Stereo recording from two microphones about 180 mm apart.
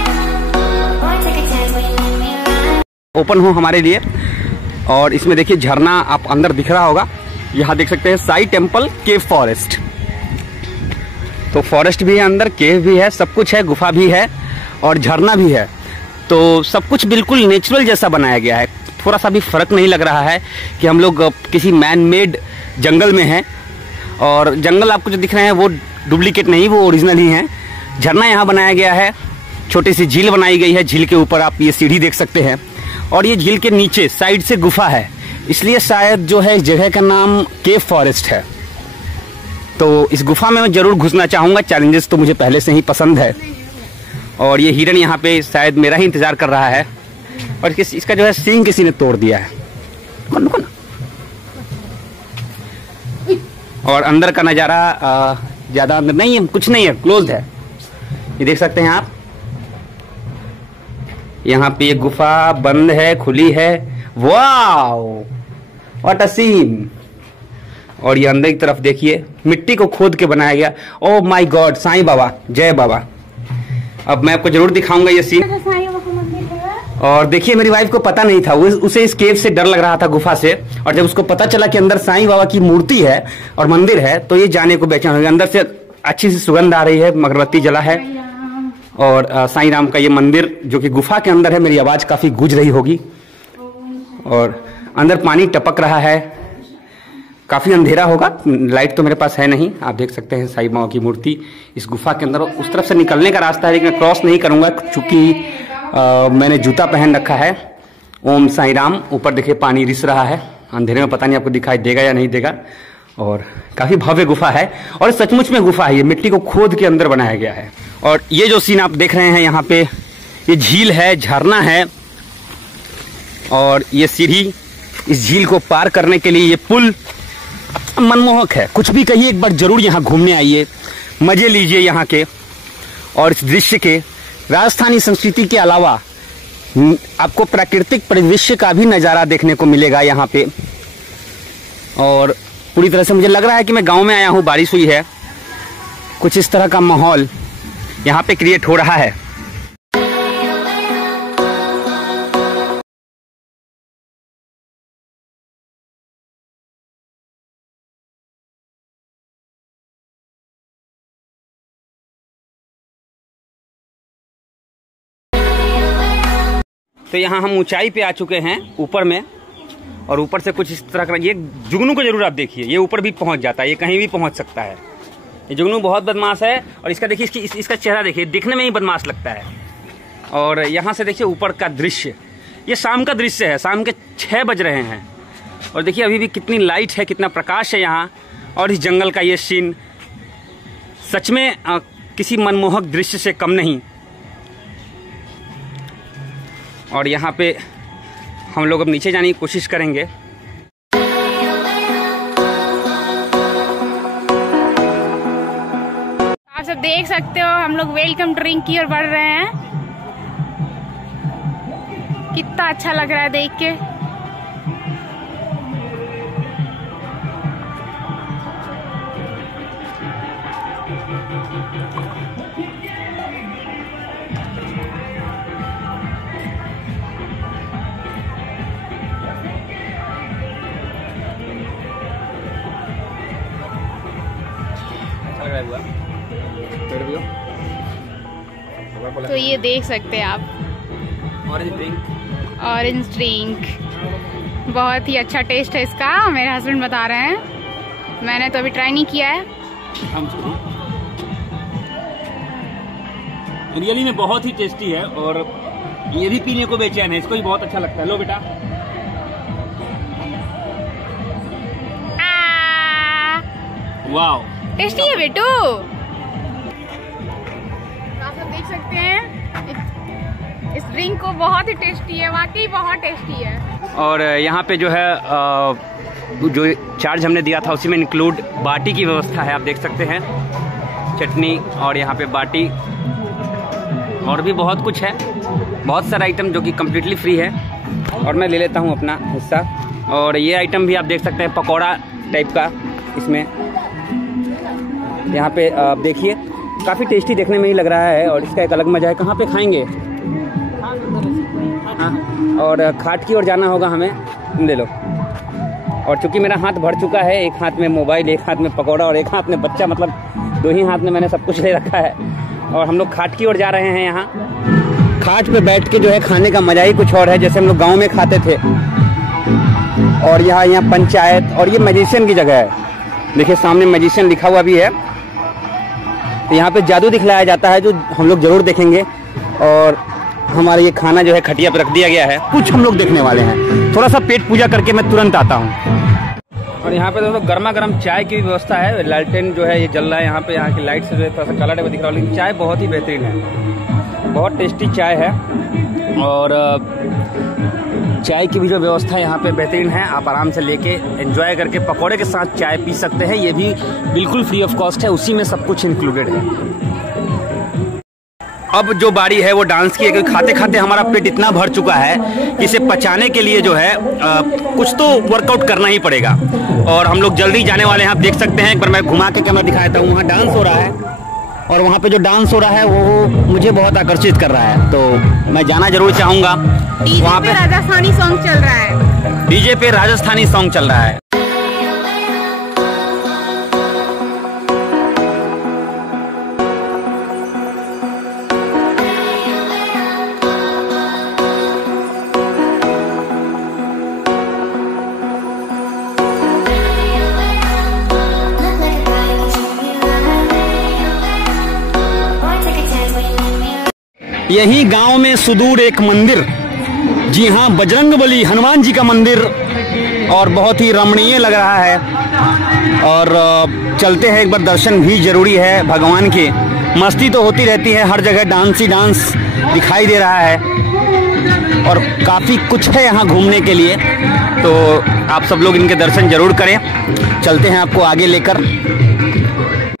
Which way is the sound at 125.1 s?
10° left (ahead or behind).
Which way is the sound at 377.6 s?
15° right (ahead or behind).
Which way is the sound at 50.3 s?
10° left (ahead or behind).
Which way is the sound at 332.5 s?
10° left (ahead or behind).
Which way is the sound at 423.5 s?
30° left (ahead or behind).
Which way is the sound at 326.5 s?
10° left (ahead or behind).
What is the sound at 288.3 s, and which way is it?
Speech, 5° left (ahead or behind).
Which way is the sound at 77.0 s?
5° left (ahead or behind).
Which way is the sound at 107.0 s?
10° left (ahead or behind).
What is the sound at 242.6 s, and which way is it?
A woman's voice, centre (ahead or behind).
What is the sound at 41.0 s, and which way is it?
Speech, centre (ahead or behind).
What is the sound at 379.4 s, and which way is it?
A man's voice, 10° left (ahead or behind).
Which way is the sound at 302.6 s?
20° left (ahead or behind).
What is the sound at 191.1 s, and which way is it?
A woman's voice, centre (ahead or behind).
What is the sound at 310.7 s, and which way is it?
A man's voice, 10° left (ahead or behind).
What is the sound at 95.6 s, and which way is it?
A man's voice, 10° left (ahead or behind).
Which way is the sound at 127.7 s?
Centre (ahead or behind).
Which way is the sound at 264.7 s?
Centre (ahead or behind).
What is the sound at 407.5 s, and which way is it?
Speech, 40° left (ahead or behind).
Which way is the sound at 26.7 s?
20° left (ahead or behind).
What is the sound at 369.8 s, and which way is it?
A man's voice, 65° left (ahead or behind).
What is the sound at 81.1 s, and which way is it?
Speech, 30° left (ahead or behind).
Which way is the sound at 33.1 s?
10° left (ahead or behind).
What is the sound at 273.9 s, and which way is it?
Speech, centre (ahead or behind).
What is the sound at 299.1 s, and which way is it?
Speech, 30° left (ahead or behind).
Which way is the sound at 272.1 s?
25° right (ahead or behind).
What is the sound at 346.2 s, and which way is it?
Speech, 25° left (ahead or behind).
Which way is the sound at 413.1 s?
30° left (ahead or behind).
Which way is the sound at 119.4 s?
10° left (ahead or behind).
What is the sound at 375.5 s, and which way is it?
Speech, 30° left (ahead or behind).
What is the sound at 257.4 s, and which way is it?
Speech, 30° right (ahead or behind).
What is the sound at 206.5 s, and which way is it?
A woman's voice, 5° right (ahead or behind).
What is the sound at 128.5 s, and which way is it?
Speech, 15° left (ahead or behind).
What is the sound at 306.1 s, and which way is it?
Speech, 5° left (ahead or behind).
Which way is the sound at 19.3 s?
5° right (ahead or behind).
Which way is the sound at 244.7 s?
10° right (ahead or behind).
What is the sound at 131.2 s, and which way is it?
Speech, 15° left (ahead or behind).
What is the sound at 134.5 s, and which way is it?
Speech, 25° left (ahead or behind).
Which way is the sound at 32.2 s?
25° left (ahead or behind).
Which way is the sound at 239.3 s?
Centre (ahead or behind).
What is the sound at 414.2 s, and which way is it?
A man's voice, 15° left (ahead or behind).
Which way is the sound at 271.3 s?
5° right (ahead or behind).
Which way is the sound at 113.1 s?
10° right (ahead or behind).